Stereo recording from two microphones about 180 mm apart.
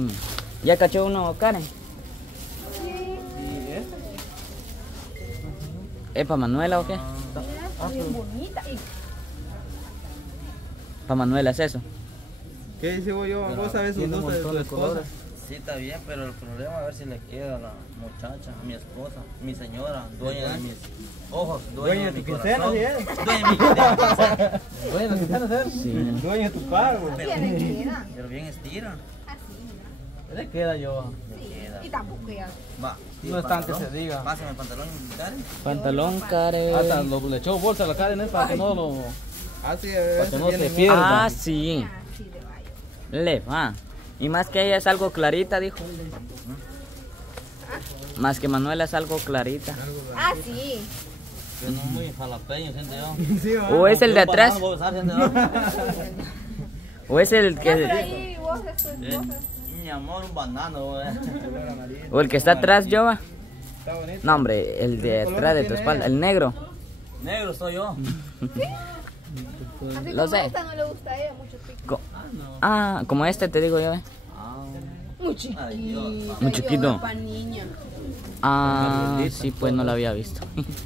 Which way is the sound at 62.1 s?
10° left (ahead or behind).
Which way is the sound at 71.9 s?
10° left (ahead or behind).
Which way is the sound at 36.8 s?
35° left (ahead or behind).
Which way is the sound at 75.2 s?
30° right (ahead or behind).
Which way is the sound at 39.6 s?
80° right.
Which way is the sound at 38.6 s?
35° left (ahead or behind).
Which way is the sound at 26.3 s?
40° right (ahead or behind).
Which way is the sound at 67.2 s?
20° right (ahead or behind).